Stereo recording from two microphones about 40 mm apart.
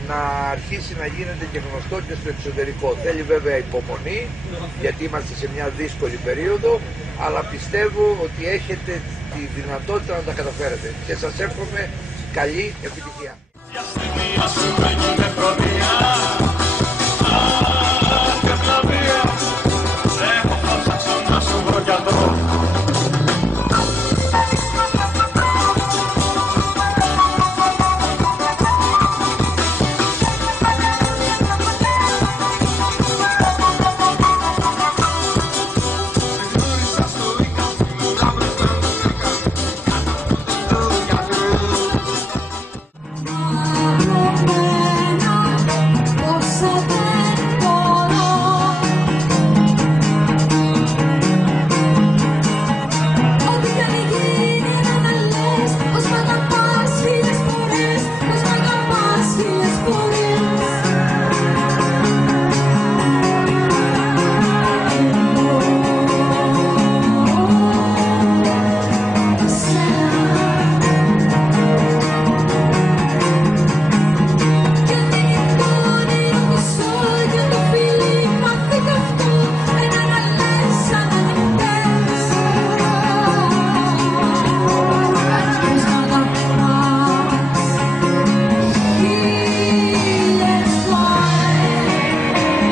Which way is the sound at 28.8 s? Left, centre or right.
Left.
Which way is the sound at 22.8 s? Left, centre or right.
Left.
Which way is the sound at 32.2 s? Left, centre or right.
Left.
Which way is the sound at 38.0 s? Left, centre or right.
Left.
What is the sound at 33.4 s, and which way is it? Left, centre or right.
Music, left.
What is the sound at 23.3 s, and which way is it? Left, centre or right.
Music, left.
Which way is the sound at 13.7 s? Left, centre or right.
Left.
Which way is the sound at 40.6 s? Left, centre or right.
Left.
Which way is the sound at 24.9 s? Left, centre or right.
Left.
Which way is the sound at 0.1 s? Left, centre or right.
Centre.